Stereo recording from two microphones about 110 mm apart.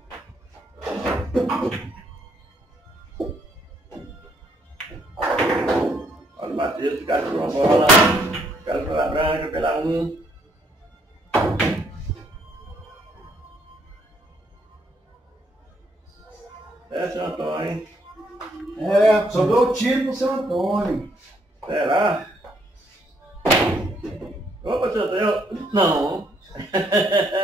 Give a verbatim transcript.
Olha o Matheus, ficar com uma bola. Ficar pela branca, pela um. É, seu Antônio. É, sobrou o tiro pro seu Antônio. Será? Opa, seu Antônio. Não.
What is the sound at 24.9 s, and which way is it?
Speech, 35° right (ahead or behind).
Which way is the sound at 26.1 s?
35° right (ahead or behind).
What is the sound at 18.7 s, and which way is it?
Speech, centre (ahead or behind).